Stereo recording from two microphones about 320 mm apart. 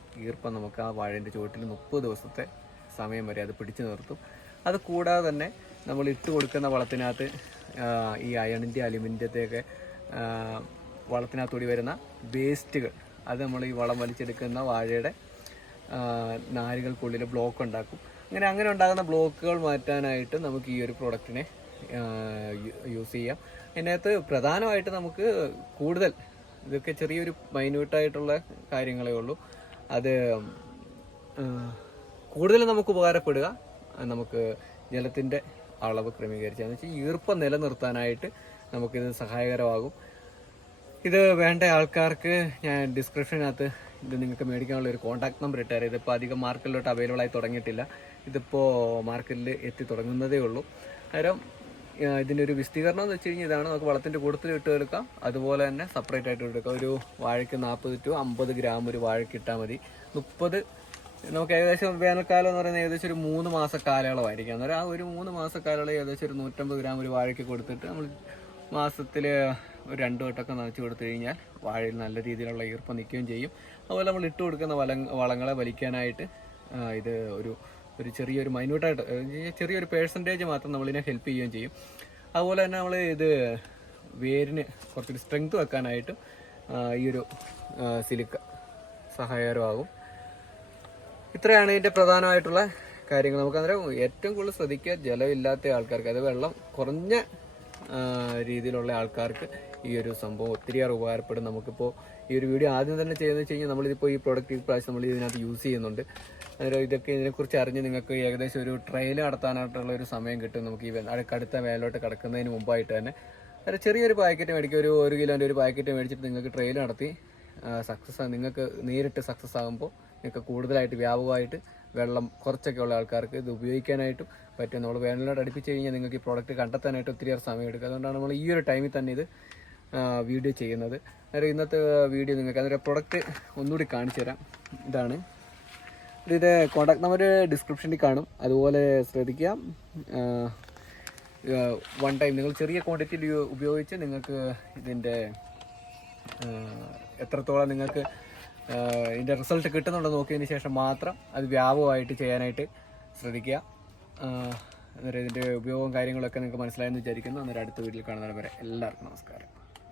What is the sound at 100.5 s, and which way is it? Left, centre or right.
Speech, centre.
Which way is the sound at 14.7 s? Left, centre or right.
Centre.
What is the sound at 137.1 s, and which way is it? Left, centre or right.
Speech, centre.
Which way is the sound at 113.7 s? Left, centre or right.
Centre.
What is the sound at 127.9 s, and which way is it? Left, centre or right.
Speech, centre.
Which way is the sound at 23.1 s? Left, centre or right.
Centre.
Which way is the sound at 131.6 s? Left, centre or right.
Centre.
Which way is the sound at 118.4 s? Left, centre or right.
Centre.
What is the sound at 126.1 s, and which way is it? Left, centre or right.
Speech, centre.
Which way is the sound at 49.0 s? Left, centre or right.
Centre.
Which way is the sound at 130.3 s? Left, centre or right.
Centre.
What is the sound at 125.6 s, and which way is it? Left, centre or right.
Speech, centre.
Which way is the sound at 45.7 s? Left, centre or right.
Centre.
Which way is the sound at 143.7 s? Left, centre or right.
Centre.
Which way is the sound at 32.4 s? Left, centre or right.
Centre.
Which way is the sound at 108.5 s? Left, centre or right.
Centre.